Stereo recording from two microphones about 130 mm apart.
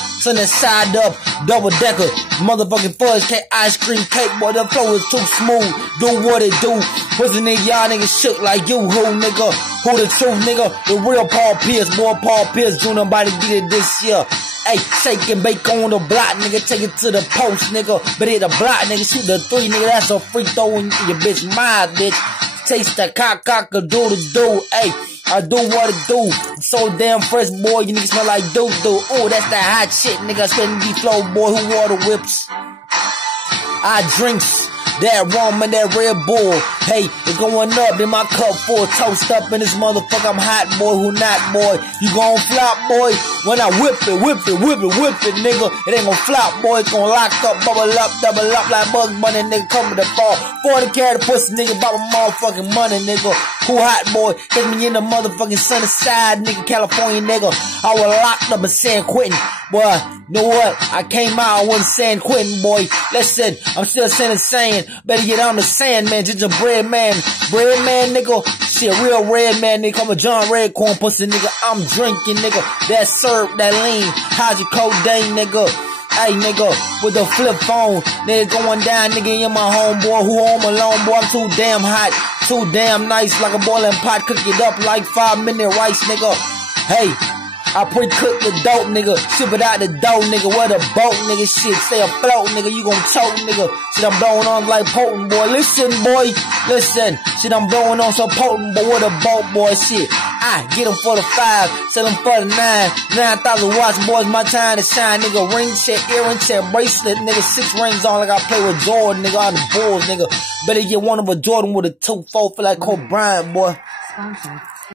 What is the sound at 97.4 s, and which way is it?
Speech, 10° left (ahead or behind).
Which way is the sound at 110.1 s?
10° left (ahead or behind).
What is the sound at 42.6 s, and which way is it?
Speech, 5° left (ahead or behind).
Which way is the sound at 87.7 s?
10° left (ahead or behind).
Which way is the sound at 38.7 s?
35° right (ahead or behind).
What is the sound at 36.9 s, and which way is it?
Music, 10° left (ahead or behind).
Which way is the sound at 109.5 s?
35° right (ahead or behind).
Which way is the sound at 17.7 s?
10° left (ahead or behind).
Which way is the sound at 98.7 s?
35° right (ahead or behind).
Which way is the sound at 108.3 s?
35° right (ahead or behind).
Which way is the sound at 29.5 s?
10° left (ahead or behind).